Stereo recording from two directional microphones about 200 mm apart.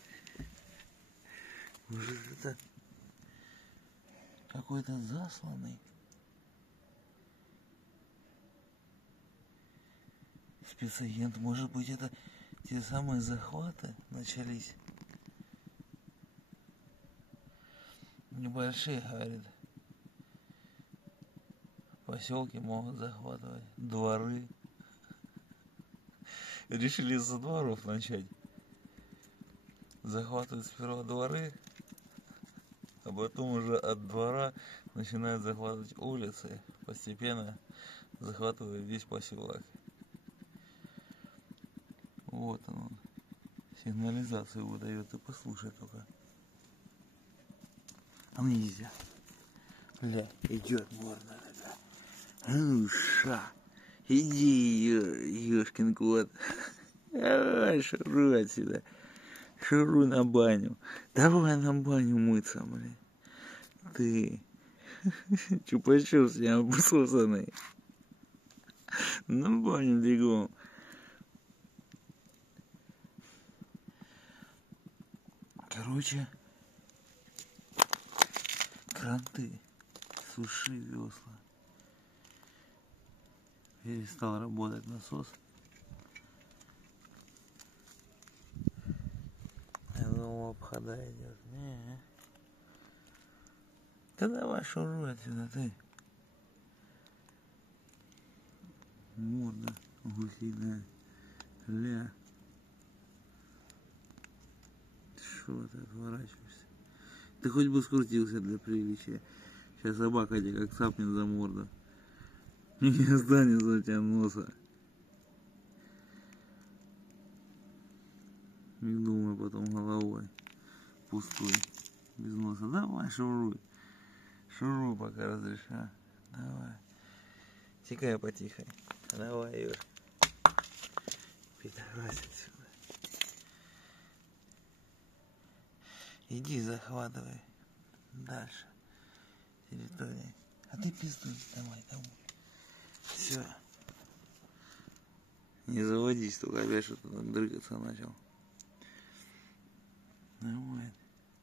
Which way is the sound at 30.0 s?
20° right (ahead or behind).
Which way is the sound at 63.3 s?
Centre (ahead or behind).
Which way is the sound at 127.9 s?
Centre (ahead or behind).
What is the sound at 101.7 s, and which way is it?
Speech, 15° right (ahead or behind).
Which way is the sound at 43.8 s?
20° right (ahead or behind).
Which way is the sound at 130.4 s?
35° right (ahead or behind).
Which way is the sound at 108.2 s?
15° right (ahead or behind).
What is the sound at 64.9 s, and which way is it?
Speech, centre (ahead or behind).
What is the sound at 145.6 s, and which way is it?
Speech, 15° right (ahead or behind).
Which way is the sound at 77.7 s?
30° right (ahead or behind).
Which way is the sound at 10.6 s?
35° right (ahead or behind).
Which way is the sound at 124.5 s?
Centre (ahead or behind).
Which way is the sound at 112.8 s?
15° right (ahead or behind).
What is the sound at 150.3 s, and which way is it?
Speech, 20° right (ahead or behind).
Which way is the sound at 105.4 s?
15° right (ahead or behind).